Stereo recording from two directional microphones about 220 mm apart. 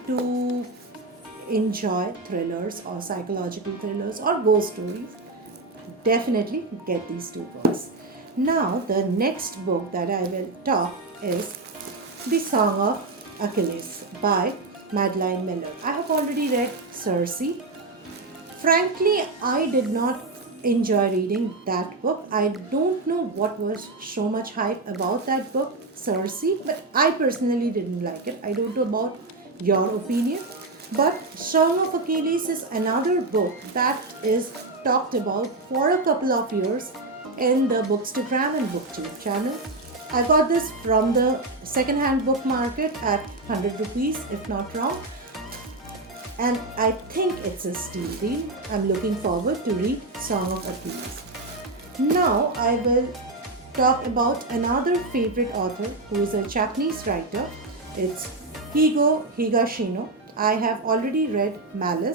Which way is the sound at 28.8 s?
45° right (ahead or behind).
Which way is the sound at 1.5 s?
40° right (ahead or behind).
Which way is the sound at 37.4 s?
40° right (ahead or behind).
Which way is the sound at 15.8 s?
40° right (ahead or behind).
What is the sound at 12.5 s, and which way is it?
Speech, 40° right (ahead or behind).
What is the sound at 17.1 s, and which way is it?
Speech, 40° right (ahead or behind).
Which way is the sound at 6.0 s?
40° right (ahead or behind).